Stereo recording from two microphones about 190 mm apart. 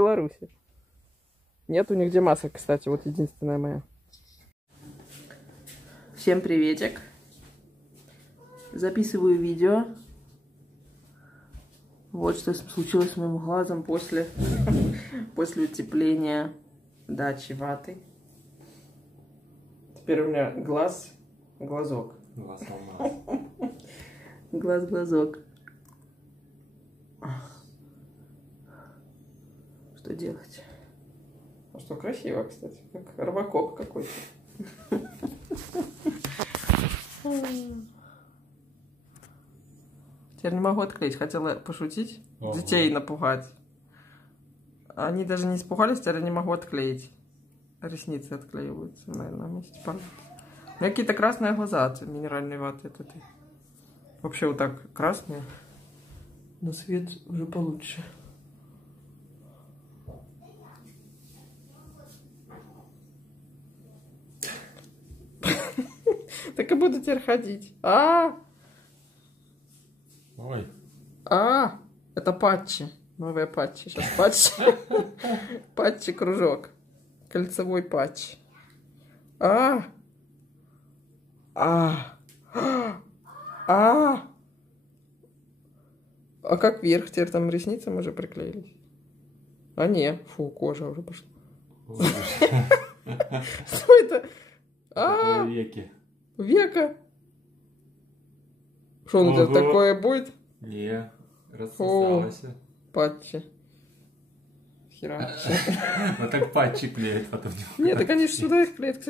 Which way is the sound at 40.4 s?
10° left (ahead or behind).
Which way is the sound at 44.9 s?
15° left (ahead or behind).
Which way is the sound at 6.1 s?
5° left (ahead or behind).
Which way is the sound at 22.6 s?
5° right (ahead or behind).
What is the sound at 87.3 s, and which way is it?
Speech, 15° left (ahead or behind).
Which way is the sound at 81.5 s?
15° left (ahead or behind).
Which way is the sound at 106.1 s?
55° right (ahead or behind).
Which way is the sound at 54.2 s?
10° left (ahead or behind).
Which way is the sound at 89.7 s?
20° left (ahead or behind).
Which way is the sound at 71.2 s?
20° left (ahead or behind).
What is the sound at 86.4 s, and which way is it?
Speech, 15° left (ahead or behind).